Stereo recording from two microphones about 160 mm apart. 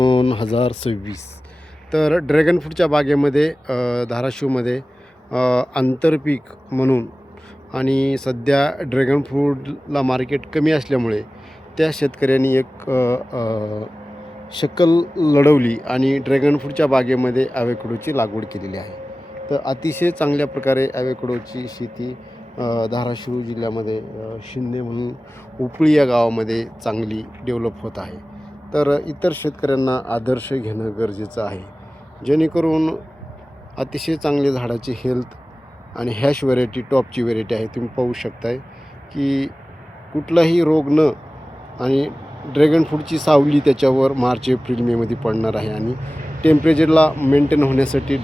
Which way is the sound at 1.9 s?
Centre (ahead or behind).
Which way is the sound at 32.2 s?
Centre (ahead or behind).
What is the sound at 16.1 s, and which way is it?
A man's voice, centre (ahead or behind).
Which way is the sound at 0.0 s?
30° left (ahead or behind).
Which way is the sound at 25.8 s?
5° left (ahead or behind).